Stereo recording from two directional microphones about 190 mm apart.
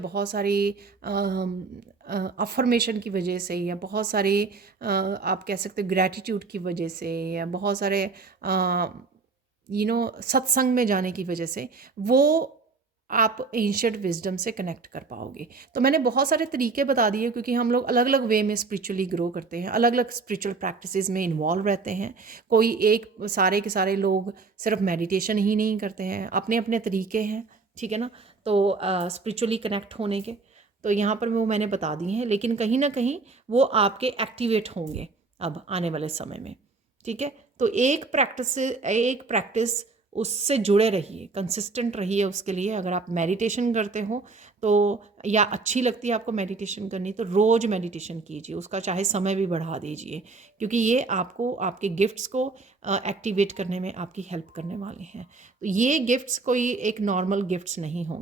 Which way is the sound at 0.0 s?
55° right (ahead or behind).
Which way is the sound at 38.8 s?
40° right (ahead or behind).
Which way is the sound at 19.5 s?
50° right (ahead or behind).